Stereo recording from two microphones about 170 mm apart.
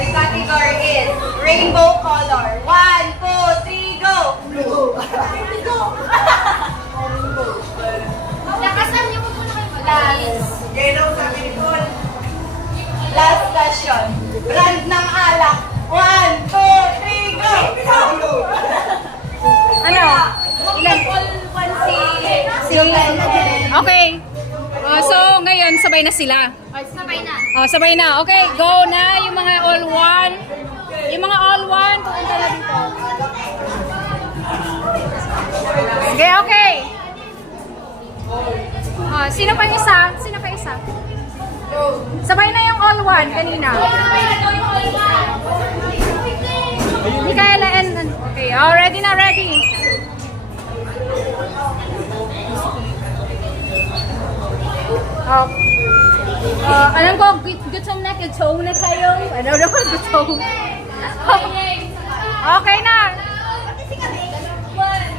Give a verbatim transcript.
The category is rainbow color. One, two, three, go! Blue! Go! Lakasan niyo mo muna kayo. Last. Yellow sabi ni Paul. Last question. Brand ng alak. One, two, three, go! Ano? Ilan? Si... Okay. Oh, so, ngayon, sabay na sila. Oh, sabay na. Oh, sabay na. Okay, go na yung mga all one. Yung mga all one, pupunta na dito. Okay, okay. Oh, sino pa isa? Sino pa isa? Sabay na yung all one kanina. Micaela and... Okay, oh, ready na, ready. Oh. Uh, alam ko, gutom na, gutom na kayo. Ano naman, gutom. Okay na.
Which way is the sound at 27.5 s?
40° left (ahead or behind).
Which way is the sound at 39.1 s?
Centre (ahead or behind).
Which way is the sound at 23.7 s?
30° left (ahead or behind).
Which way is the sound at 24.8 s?
60° left (ahead or behind).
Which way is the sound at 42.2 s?
15° left (ahead or behind).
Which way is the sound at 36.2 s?
10° left (ahead or behind).